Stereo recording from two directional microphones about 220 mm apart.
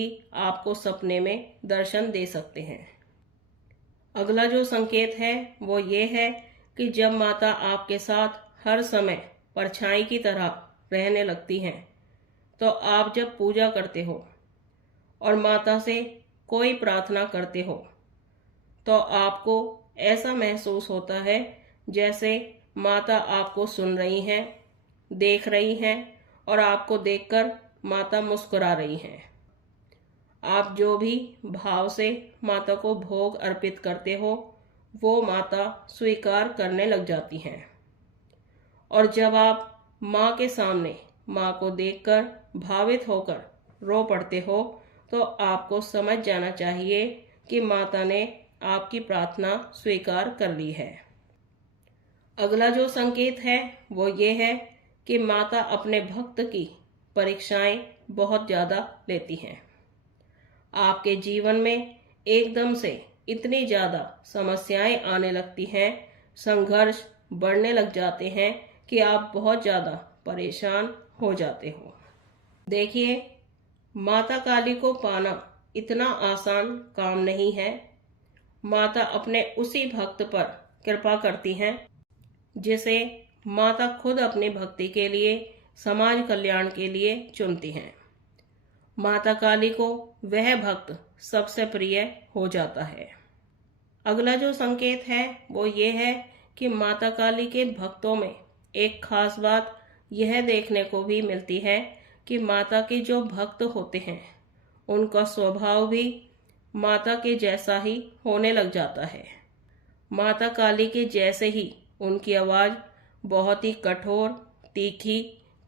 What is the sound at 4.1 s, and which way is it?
Speech, 45° right (ahead or behind).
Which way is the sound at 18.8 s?
45° right (ahead or behind).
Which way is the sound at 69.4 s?
45° right (ahead or behind).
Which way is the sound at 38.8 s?
45° right (ahead or behind).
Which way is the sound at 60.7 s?
45° right (ahead or behind).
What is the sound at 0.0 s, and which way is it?
Speech, 45° right (ahead or behind).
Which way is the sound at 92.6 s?
45° right (ahead or behind).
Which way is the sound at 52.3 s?
45° right (ahead or behind).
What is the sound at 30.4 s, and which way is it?
Speech, 45° right (ahead or behind).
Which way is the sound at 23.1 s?
45° right (ahead or behind).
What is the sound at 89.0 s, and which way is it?
Speech, 40° right (ahead or behind).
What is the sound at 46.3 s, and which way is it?
Speech, 45° right (ahead or behind).